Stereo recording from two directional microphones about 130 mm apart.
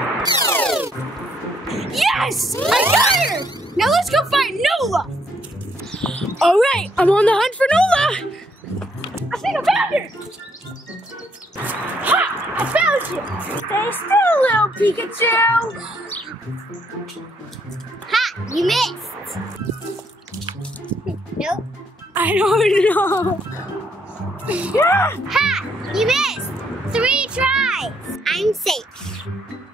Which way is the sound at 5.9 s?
5° left (ahead or behind).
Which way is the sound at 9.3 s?
Centre (ahead or behind).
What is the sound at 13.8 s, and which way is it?
A woman's voice, 10° left (ahead or behind).